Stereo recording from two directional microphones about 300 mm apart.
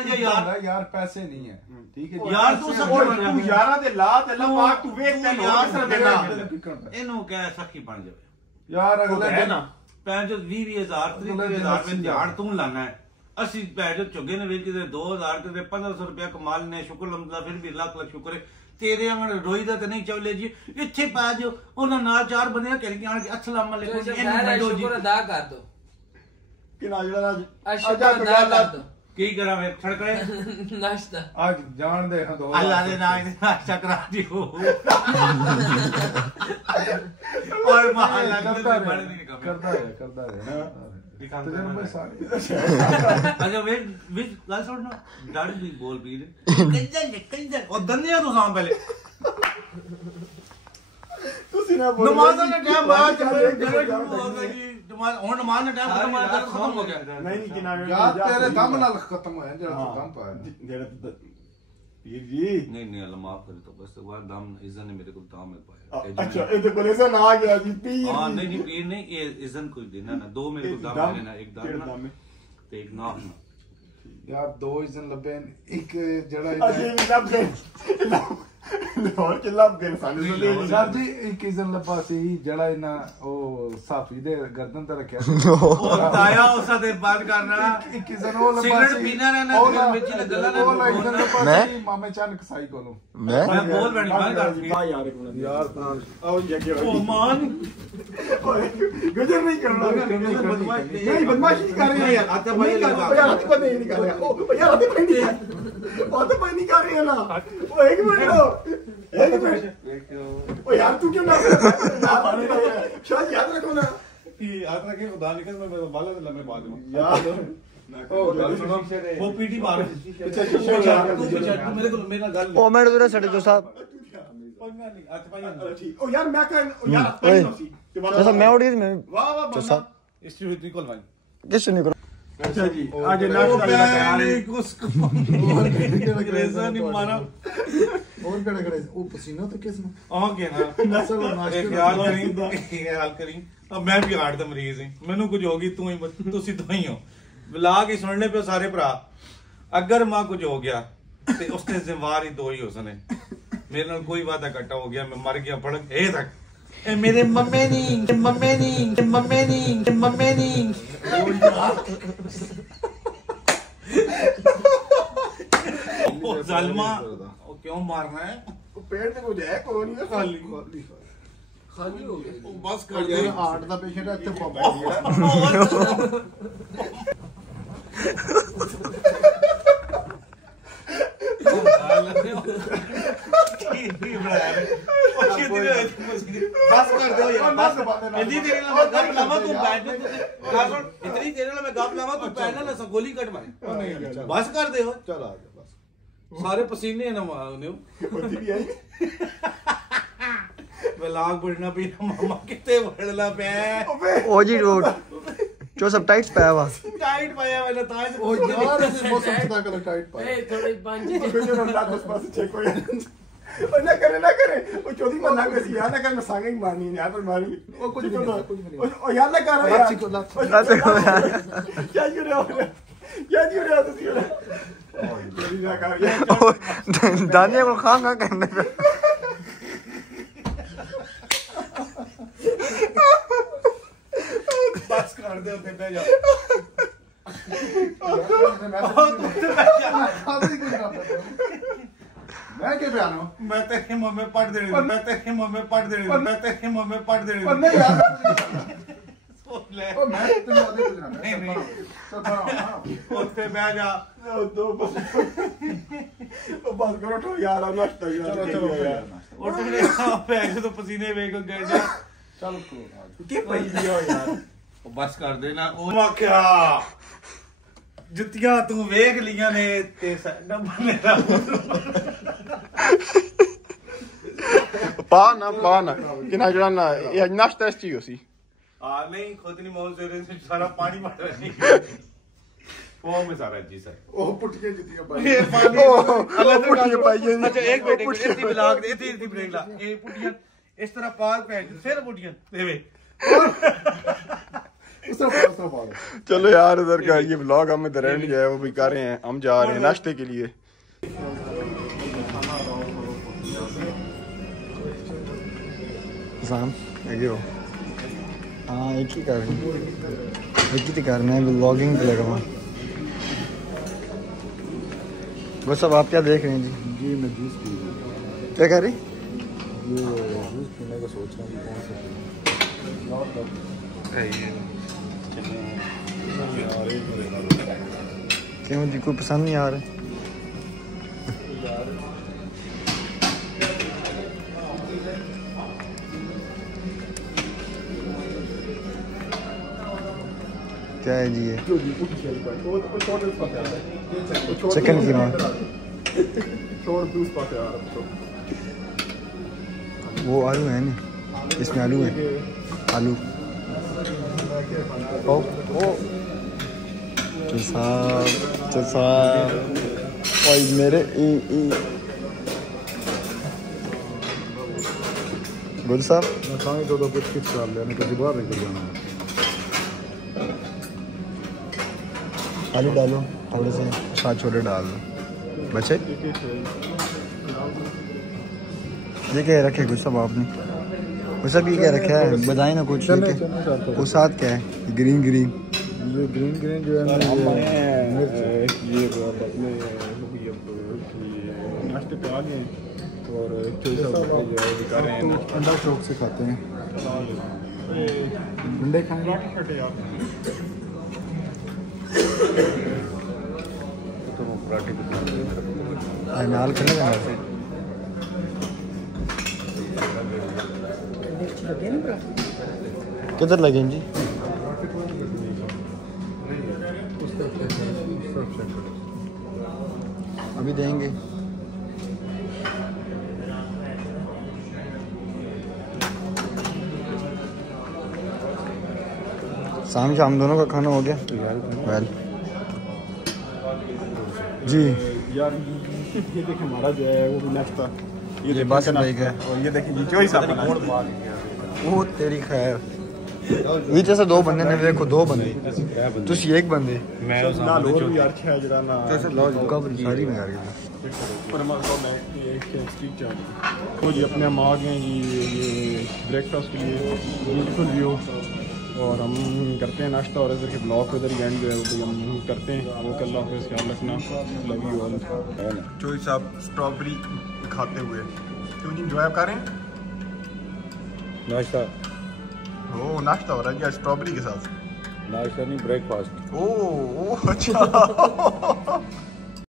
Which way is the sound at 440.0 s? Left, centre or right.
Centre.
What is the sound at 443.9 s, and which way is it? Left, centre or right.
A man's voice, centre.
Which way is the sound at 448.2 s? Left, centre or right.
Left.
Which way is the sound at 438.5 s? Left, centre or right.
Centre.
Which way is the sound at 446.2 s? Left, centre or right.
Centre.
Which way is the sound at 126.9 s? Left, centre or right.
Right.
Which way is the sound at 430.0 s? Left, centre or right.
Centre.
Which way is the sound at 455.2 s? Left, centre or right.
Centre.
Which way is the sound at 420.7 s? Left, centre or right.
Centre.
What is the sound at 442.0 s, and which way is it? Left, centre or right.
Speech, centre.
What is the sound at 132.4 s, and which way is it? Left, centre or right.
Speech, centre.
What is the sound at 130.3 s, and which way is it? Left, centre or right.
Speech, centre.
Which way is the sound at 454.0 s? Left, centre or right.
Left.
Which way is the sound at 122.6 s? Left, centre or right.
Right.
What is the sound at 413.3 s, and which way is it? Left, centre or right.
A man's voice, centre.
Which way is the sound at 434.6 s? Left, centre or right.
Centre.